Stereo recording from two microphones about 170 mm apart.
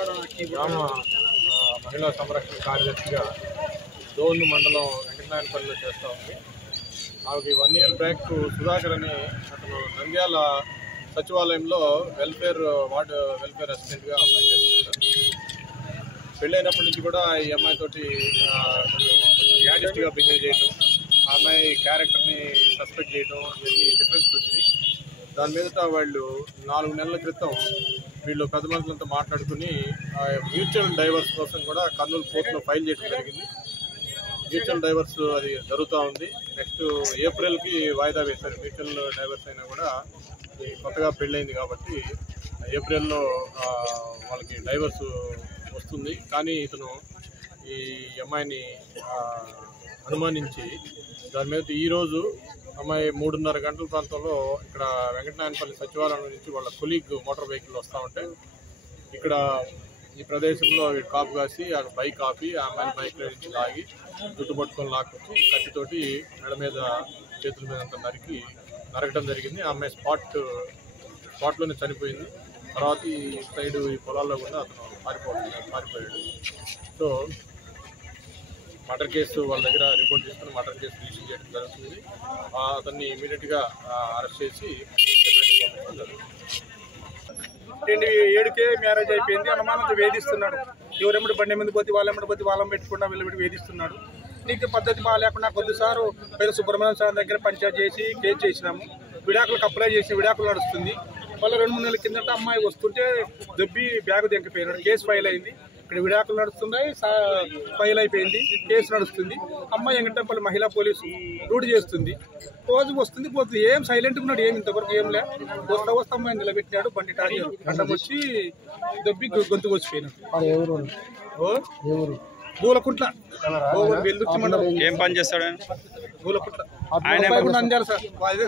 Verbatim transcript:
గ్రామ మహిళా సంరక్షణ కార్యదర్శిగా డోన్ మండలం వెంకటనాయనపల్లిలో చేస్తూ ఉంది. ఆమెకి వన్ ఇయర్ బ్యాక్ సుధాకర్ అని అతను నంద్యాల సచివాలయంలో వెల్ఫేర్ వార్డు వెల్ఫేర్ అసిస్టెంట్గా పనిచేస్తున్నాడు. పెళ్ళైనప్పటి నుంచి కూడా ఈ అమ్మాయితోటి యాడిస్ట్గా బిహేవ్ చేయడం, ఆ అమ్మాయి క్యారెక్టర్ని సస్పెక్ట్ చేయడం ఇవన్నీ డిఫరెన్స్ వచ్చింది. దాని మీదట వాళ్ళు నాలుగు నెలల క్రితం వీళ్ళు పెద్దమనుషులంతా మాట్లాడుకుని మ్యూచువల్ డైవర్స్ కోసం కూడా కర్నూలు కోర్టులో ఫైల్ చేయడం జరిగింది. మ్యూచువల్ డైవర్స్ అది జరుగుతూ ఉంది. నెక్స్ట్ ఏప్రిల్కి వాయిదా వేశారు. మ్యూచువల్ డైవర్స్ అయినా కూడా కొత్తగా పెళ్ళైంది కాబట్టి ఏప్రిల్లో వాళ్ళకి డైవర్స్ వస్తుంది. కానీ ఇతను ఈ అమ్మాయిని అనుమానించి దాని మీద ఈరోజు అమ్మాయి మూడున్నర గంటల ప్రాంతంలో ఇక్కడ వెంకటనాయనపల్లి సచివాలయం నుంచి వాళ్ళ కొలీగ్ మోటార్ వెహికల్ వస్తూ ఉంటే ఇక్కడ ఈ ప్రదేశంలో కాపు కాసి ఆ బైక్ ఆపి ఆ అమ్మాయిని బైక్లో నుంచి లాగి జుట్టు పట్టుకొని లాక్కొచ్చి కత్తితోటి మెడ మీద చేతుల మీద అంతా నరికి నరకడం జరిగింది. ఆ అమ్మాయి స్పాట్ స్పాట్లోనే చనిపోయింది. తర్వాత ఈ సైడ్ ఈ పొలాల్లో కూడా అతను పారిపోతుంది పారిపోయాడు. సో మర్డర్ కేసు వాళ్ళ దగ్గర రిపోర్ట్ చేసుకుని మర్డర్ కేసు రిజిస్టర్ చేయడం జరుగుతుంది. అతన్ని ఇమీడియట్గా అరెస్ట్ చేసి ఏడుకే మ్యారేజ్ అయిపోయింది. అనుమానంతో వేధిస్తున్నాడు. ఎవరెమ్మడి బండి మీద పోతే వాళ్ళెమ్మడి పోతే వాళ్ళని పెట్టుకుండా వీళ్ళు పెట్టి వేధిస్తున్నాడు. నీకు పద్ధతి బాగాలేకుండా కొద్దిసారు పేరు సుబ్రహ్మణ్యం సార్ దగ్గర పంచాయతీ చేసి కేసు చేసినాము. విడాకులకు అప్లై చేసి విడాకులు నడుస్తుంది. మళ్ళీ రెండు మూడు నెలల కిందట అమ్మాయి వస్తుంటే దెబ్బి బ్యాగు దెంకిపోయినాడు. కేసు ఫైల్ అయింది. ఇక్కడ విడాకులు నడుస్తున్నాయి, ఫైల్ అయిపోయింది, కేసు నడుస్తుంది. అమ్మాయి వెంకటంపల్లి మహిళా పోలీసు డ్యూటీ చేస్తుంది. రోజు వస్తుంది పోతుంది. ఏం సైలెంట్గా ఉన్నాడు. ఏం ఇంతవరకు ఏం లే. వస్తా వస్తా అమ్మాయి నిలబెట్టినాడు. బండి టార్జర్ అడ్డం వచ్చి దెబ్బి గొంతుకు వచ్చిపోయినాడు. పూలకుంట్ల వెల్దుర్తి మండలం. ఏం పని చేస్తాడు? పూలకుంట్ల నంద్యాల సార్.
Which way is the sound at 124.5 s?
5° right (ahead or behind).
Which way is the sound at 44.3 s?
30° right (ahead or behind).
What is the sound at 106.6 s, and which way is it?
Speech, 35° right (ahead or behind).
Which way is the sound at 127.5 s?
30° right (ahead or behind).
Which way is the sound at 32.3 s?
50° right (ahead or behind).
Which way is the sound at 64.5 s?
30° right (ahead or behind).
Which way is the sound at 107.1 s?
35° right (ahead or behind).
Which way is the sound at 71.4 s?
20° right (ahead or behind).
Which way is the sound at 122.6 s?
25° right (ahead or behind).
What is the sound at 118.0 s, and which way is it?
Speech, 25° right (ahead or behind).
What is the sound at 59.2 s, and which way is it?
Speech, 30° right (ahead or behind).